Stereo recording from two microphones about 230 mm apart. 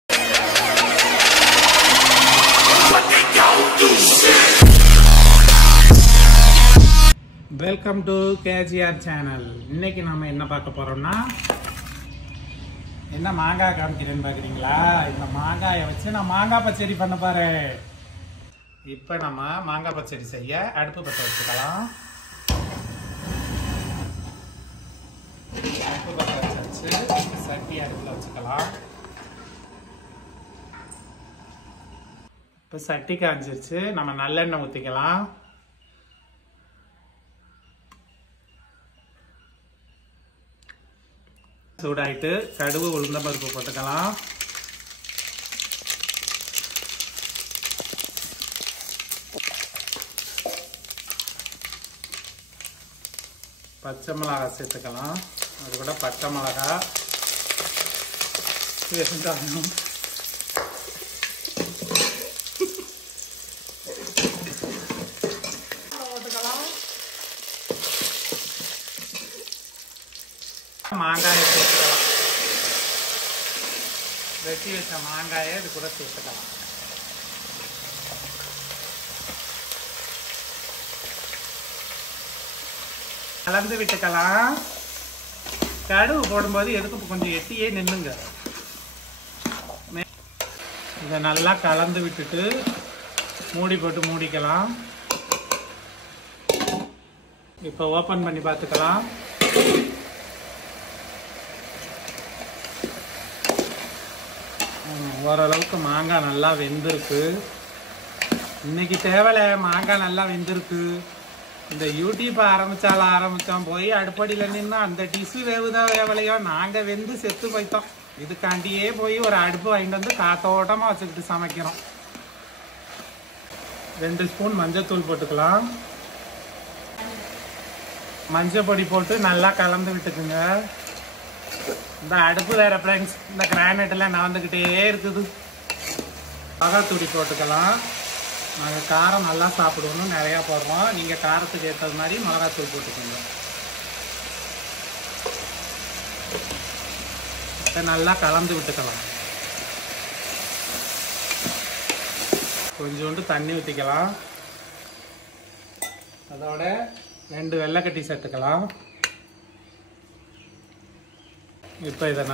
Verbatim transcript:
Welcome to KGR channel. இன்னைக்கு நம்ம என்ன பார்க்க போறோம்னா, என்ன மாங்காய் காமிக்கிறேன்னு பாக்குறீங்களா? இந்த மாங்காயை வச்சு நான் மாங்காய் பச்சடி பண்ண போறேன். இப்ப நம்ம மாங்காய் பச்சடி செய்ய அடுப்பு பற்ற வச்சுக்கலாம். அடுப்பு பற்ற வச்சு சட்டி அடுப்புல வச்சுக்கலாம். இப்ப சட்டி காஞ்சிருச்சு, நம்ம நல்லெண்ணெய் ஊத்திக்கலாம். சூடாயிட்டு கடுகு உளுந்த பருப்பு போட்டுக்கலாம். பச்சை மிளகாய் சேர்த்துக்கலாம். அது கூட பச்சை மிளகாய் வெங்காயம் போட்டுக்கலாம். மாங்காயை சேர்த்துக்கலாம். வெட்டி வச்ச மாங்காயை இது கூட சேர்த்துக்கலாம். கலந்து விட்டுக்கலாம். கடுகு போடும்போது எதுக்கு கொஞ்சம் எட்டியே நின்னுங்க. இதை நல்லா கலந்து விட்டுட்டு மூடி போட்டு மூடிக்கலாம். இப்போ ஓபன் பண்ணி பார்த்துக்கலாம். ஓரளவுக்கு மாங்காய் நல்லா வெந்திருக்கு. இன்னைக்கு தேவையில்ல, மாங்காய் நல்லா வெந்திருக்கு. இந்த யூடியூப் ஆரம்பிச்சால ஆரம்பிச்சோம் போய் அடுப்படியில நின்று அந்த டிஷ்ஷு வேவுதா வேவலையோ, நாங்க வெந்து செத்து போய்த்தோம். இதுக்காண்டியே போய் ஒரு அடுப்பு வாங்கிட்டு வந்து காத்தோட்டமா வச்சுக்கிட்டு சமைக்கிறோம். ரெண்டு ஸ்பூன் மஞ்சள் போட்டுக்கலாம். மஞ்சள் பொடி போட்டு நல்லா கலந்து விட்டுக்குங்க. இந்த அடுப்பு வேற ஃப்ரெண்ட்ஸ், இந்த கிரானைட் எல்லாம் நவந்துக்கிட்டே இருக்குது. மிளகாத்தூடி போட்டுக்கலாம். நாங்கள் காரம் நல்லா சாப்பிடுவோம், நிறையா போடுறோம். நீங்கள் காரத்துக்கு ஏற்றது மாதிரி மிளகாத்தூள் போட்டுக்கோங்க. இதை நல்லா கலந்து விட்டுக்கலாம். கொஞ்சோண்டு தண்ணி ஊற்றிக்கலாம். அதோட ரெண்டு வெள்ளைக்கட்டி சேர்த்துக்கலாம். இப்போ இதை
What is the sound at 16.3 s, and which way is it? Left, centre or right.
A man's voice, centre.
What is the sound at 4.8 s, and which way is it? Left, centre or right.
Music, centre.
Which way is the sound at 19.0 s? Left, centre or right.
Left.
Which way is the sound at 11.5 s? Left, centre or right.
Left.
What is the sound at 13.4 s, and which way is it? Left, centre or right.
Speech, centre.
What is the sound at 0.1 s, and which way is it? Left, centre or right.
Music, centre.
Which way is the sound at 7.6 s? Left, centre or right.
Centre.